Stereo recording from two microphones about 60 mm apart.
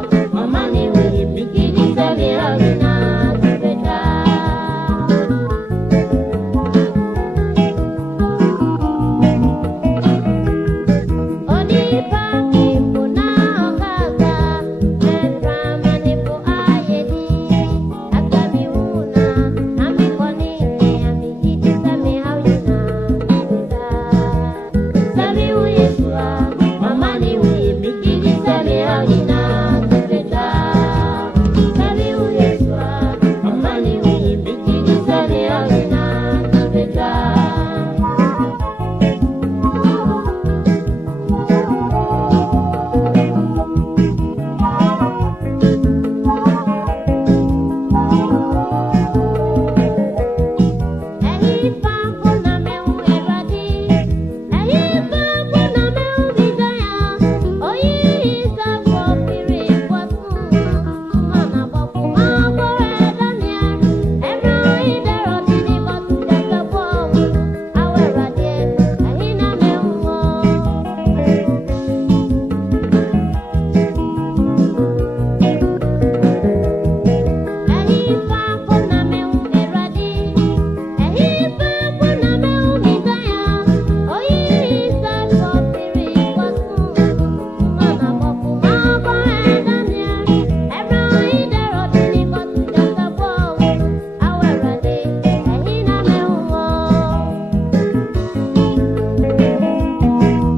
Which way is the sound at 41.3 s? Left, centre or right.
Right.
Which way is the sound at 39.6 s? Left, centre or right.
Right.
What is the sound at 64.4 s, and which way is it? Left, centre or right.
Music, right.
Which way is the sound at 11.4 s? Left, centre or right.
Right.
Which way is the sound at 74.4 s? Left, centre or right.
Right.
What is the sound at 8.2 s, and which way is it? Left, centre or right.
Music, right.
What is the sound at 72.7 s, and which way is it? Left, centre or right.
Music, right.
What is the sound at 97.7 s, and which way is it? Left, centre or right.
Music, right.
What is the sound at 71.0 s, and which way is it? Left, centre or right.
Music, right.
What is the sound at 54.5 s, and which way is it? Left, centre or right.
Music, right.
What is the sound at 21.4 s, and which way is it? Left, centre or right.
Music, right.